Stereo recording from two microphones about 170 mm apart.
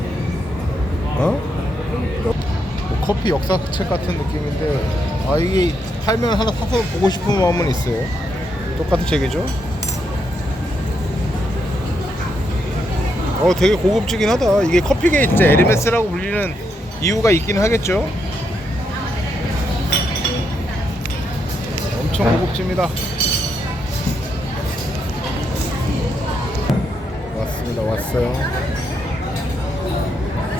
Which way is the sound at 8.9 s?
5° left (ahead or behind).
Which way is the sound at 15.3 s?
10° left (ahead or behind).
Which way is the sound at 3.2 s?
25° left (ahead or behind).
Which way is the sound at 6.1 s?
25° left (ahead or behind).